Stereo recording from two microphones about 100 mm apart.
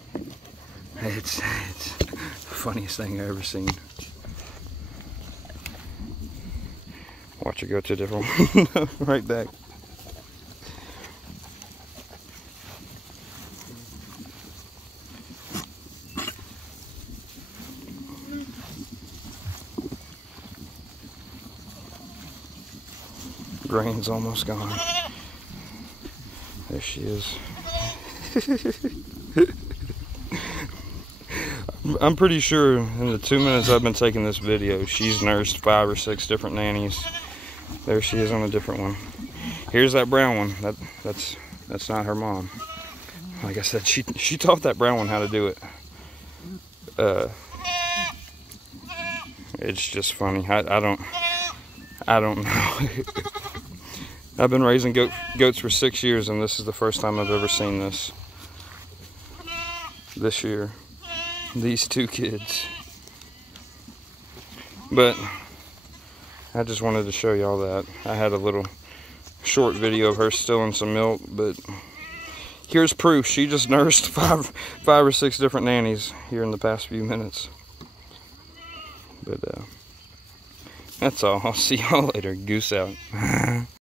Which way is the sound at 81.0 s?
10° left (ahead or behind).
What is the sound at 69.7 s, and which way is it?
Speech, 5° left (ahead or behind).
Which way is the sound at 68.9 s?
10° left (ahead or behind).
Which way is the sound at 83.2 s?
20° left (ahead or behind).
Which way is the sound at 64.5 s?
10° left (ahead or behind).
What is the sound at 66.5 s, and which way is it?
Speech, 10° left (ahead or behind).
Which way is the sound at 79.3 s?
Centre (ahead or behind).